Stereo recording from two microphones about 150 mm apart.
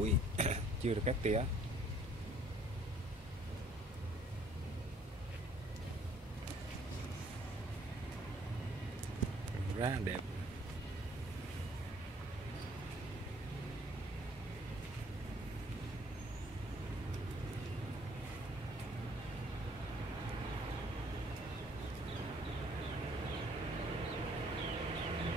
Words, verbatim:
Ui, chưa được cắt tỉa. Rất là đẹp.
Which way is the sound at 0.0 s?
50° right (ahead or behind).